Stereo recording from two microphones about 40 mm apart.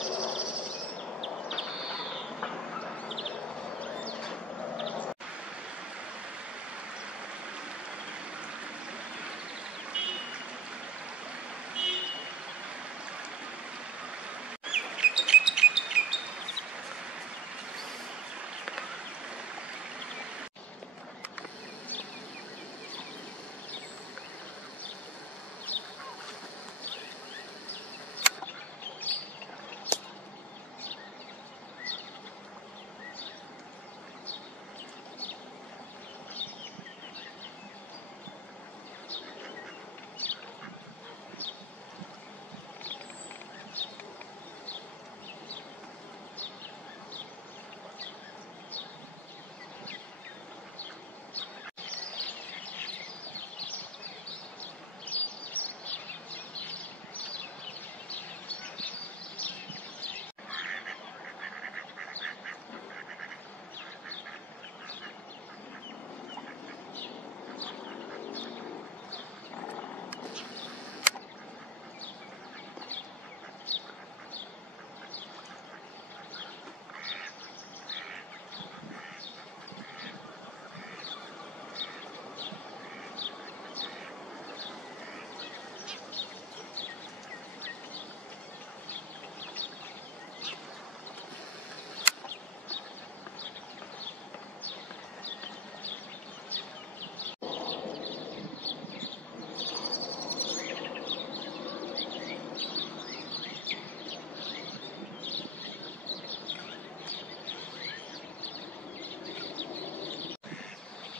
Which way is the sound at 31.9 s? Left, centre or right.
Left.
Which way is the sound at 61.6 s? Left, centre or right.
Centre.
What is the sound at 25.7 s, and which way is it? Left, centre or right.
Bee, left.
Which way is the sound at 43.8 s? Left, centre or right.
Left.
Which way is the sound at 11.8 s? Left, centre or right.
Centre.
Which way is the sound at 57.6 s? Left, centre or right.
Left.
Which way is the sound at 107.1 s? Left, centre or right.
Left.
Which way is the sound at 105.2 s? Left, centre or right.
Left.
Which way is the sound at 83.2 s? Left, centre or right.
Left.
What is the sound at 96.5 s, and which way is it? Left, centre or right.
Bird, left.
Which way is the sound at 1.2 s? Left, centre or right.
Centre.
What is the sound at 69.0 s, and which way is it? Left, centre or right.
Horse, left.